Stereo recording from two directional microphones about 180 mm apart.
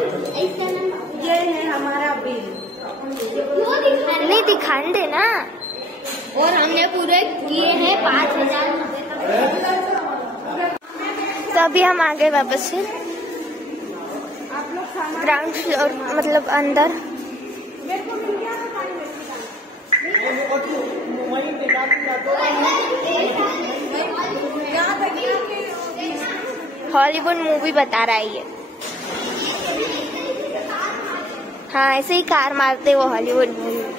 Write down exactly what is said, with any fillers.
ये है हमारा बिल, नहीं दिखाने देना। और हमने पूरे किए हैं पाँच हजार। तो अभी हम आ गए वापस से ग्राउंड फ्लोर, मतलब अंदर। हॉलीवुड मूवी बता रहा है ये। हाँ, ऐसे ही कार मारते वो हॉलीवुड मूवी।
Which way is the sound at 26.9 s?
10° right (ahead or behind).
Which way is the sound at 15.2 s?
10° right (ahead or behind).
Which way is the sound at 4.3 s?
15° right (ahead or behind).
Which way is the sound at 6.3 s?
60° right (ahead or behind).